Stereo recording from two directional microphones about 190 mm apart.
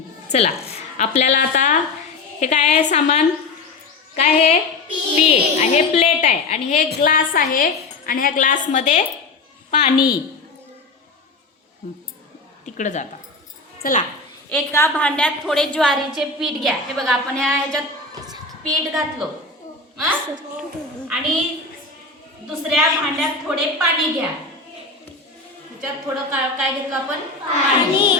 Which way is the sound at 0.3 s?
35° left (ahead or behind).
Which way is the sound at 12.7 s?
40° left (ahead or behind).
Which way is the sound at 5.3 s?
35° left (ahead or behind).